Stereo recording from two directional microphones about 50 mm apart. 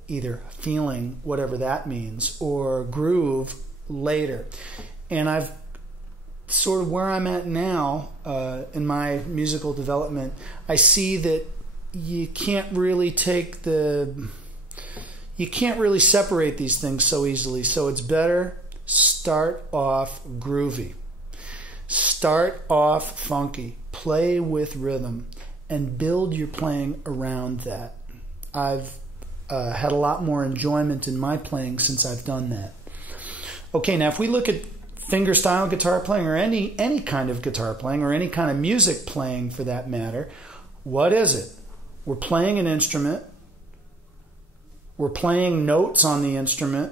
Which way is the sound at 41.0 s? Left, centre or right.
Right.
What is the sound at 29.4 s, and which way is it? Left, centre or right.
Speech, right.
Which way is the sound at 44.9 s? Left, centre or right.
Right.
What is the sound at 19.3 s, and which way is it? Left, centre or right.
Speech, centre.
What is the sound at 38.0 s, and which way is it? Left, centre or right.
Speech, right.